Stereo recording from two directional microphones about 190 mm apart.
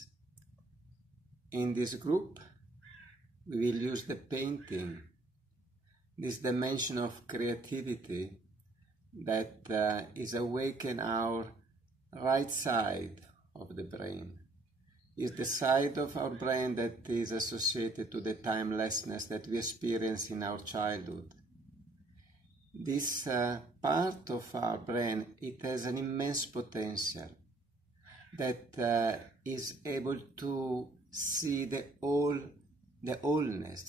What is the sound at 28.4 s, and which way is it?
Speech, 20° right (ahead or behind).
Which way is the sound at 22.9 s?
20° right (ahead or behind).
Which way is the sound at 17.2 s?
20° right (ahead or behind).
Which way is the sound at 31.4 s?
15° right (ahead or behind).